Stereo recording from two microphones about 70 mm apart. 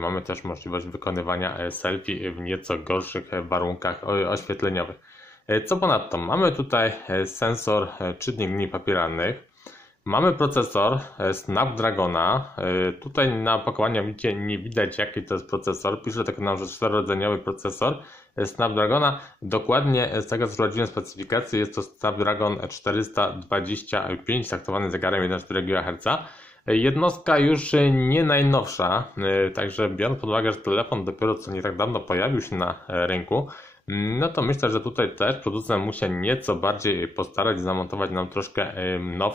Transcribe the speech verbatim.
Mamy też możliwość wykonywania selfie w nieco gorszych warunkach oświetleniowych. Co ponadto? Mamy tutaj sensor czytnik linii papielarnych. Mamy procesor Snapdragona. Tutaj na opakowaniu widzicie, nie widać jaki to jest procesor. Pisze tak nam, że czterorodzeniowy procesor Snapdragona. Dokładnie z tego co sprawdziłem specyfikację, jest to Snapdragon czterysta dwadzieścia pięć taktowany zegarem jeden przecinek cztery gigaherca. Jednostka już nie najnowsza, także biorąc pod uwagę, że telefon dopiero co nie tak dawno pojawił się na rynku, no to myślę, że tutaj też producent musi nieco bardziej postarać zamontować nam troszkę nowszy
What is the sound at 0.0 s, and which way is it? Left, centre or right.
Speech, left.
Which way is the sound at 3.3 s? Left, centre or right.
Left.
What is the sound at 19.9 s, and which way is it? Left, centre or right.
Speech, left.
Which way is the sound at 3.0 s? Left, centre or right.
Left.